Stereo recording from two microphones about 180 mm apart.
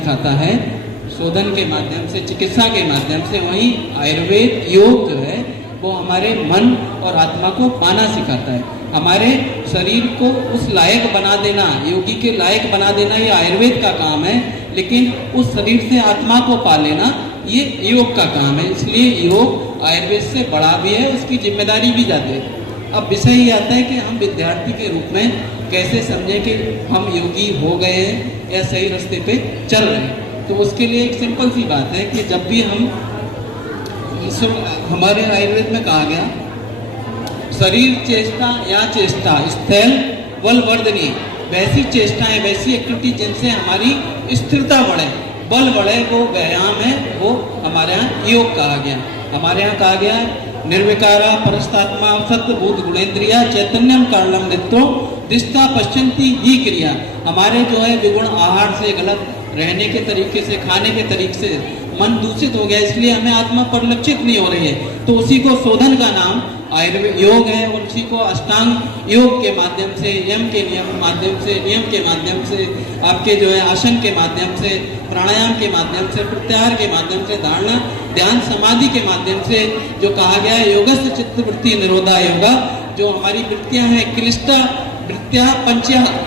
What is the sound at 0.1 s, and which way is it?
A woman's voice, 65° right (ahead or behind).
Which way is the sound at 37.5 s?
65° right (ahead or behind).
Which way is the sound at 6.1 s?
60° right (ahead or behind).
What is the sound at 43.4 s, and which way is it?
A man's voice, 65° right (ahead or behind).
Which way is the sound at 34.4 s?
65° right (ahead or behind).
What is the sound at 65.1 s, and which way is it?
A man's voice, 65° right (ahead or behind).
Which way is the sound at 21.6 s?
70° right (ahead or behind).